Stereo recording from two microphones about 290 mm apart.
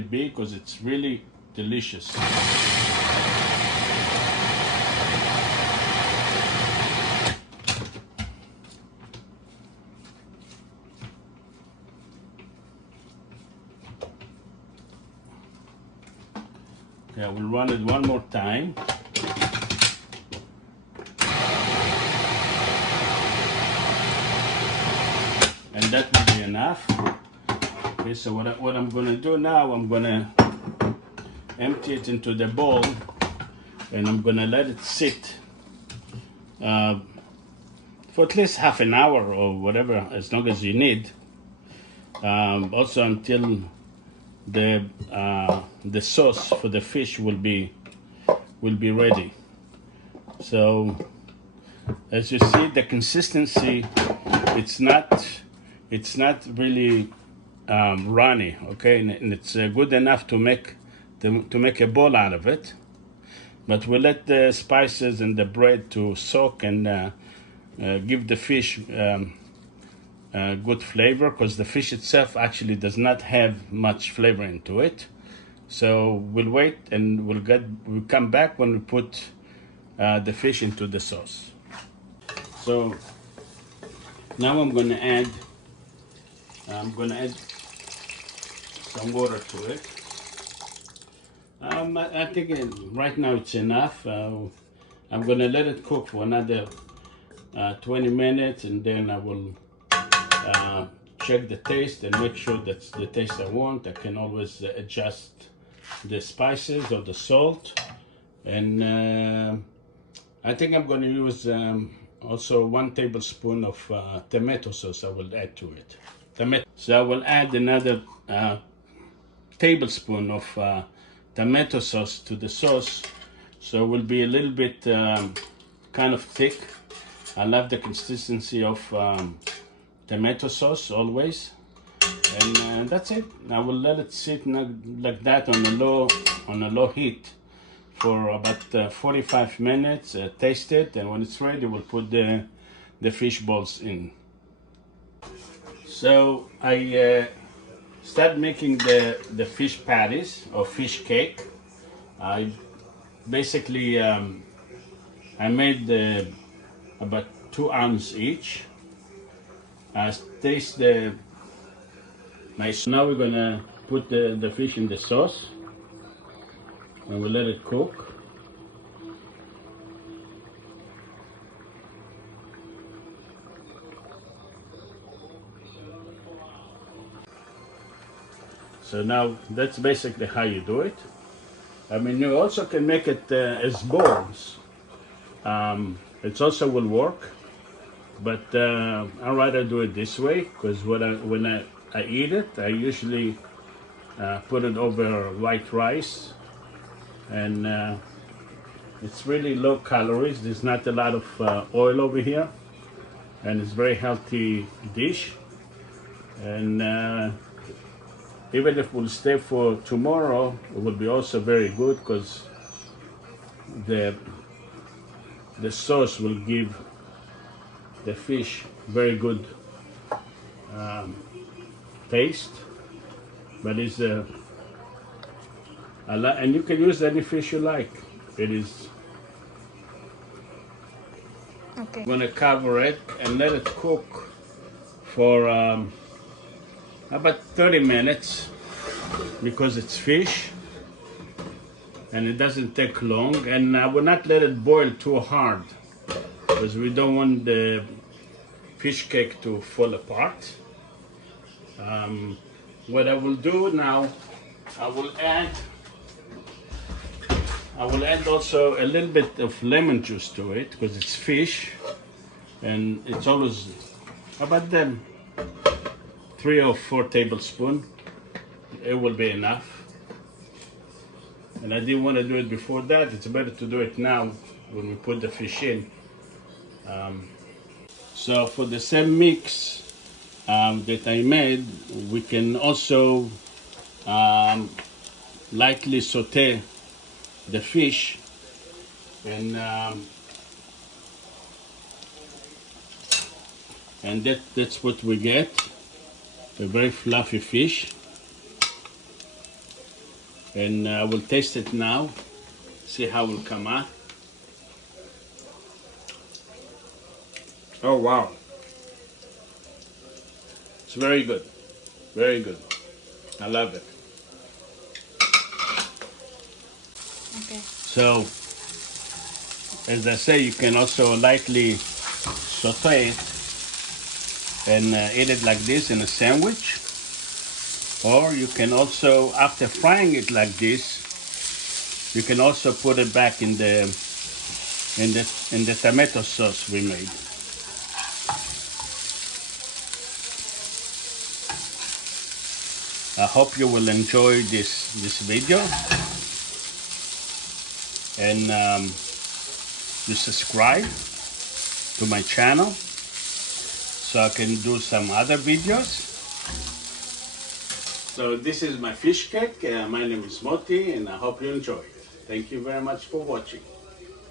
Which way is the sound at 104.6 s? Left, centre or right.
Left.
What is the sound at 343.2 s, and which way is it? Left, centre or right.
Speech, right.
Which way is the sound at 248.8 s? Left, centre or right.
Right.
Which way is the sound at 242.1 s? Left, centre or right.
Right.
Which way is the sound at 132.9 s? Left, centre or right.
Right.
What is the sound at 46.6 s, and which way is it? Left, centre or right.
Speech, right.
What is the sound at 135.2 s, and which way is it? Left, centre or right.
Speech, right.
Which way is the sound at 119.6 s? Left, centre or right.
Right.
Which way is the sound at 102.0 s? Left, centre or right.
Left.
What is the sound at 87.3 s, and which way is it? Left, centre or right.
Water tap, centre.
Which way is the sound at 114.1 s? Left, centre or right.
Left.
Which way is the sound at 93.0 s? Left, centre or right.
Left.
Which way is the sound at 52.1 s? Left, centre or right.
Right.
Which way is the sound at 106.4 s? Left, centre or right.
Left.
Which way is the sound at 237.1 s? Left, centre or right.
Right.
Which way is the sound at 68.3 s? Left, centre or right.
Right.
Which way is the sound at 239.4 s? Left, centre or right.
Right.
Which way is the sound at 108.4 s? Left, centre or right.
Left.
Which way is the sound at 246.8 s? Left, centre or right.
Right.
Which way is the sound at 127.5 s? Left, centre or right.
Right.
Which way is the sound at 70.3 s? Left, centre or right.
Right.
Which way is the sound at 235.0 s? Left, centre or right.
Right.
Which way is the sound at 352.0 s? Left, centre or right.
Right.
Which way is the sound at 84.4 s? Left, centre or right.
Centre.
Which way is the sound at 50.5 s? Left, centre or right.
Right.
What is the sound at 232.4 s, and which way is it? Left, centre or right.
Speech, right.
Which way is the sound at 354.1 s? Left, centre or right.
Right.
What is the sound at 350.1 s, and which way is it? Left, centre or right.
Speech, right.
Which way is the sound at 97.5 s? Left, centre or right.
Left.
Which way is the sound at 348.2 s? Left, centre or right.
Right.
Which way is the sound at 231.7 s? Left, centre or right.
Centre.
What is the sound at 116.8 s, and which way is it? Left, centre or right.
Speech, right.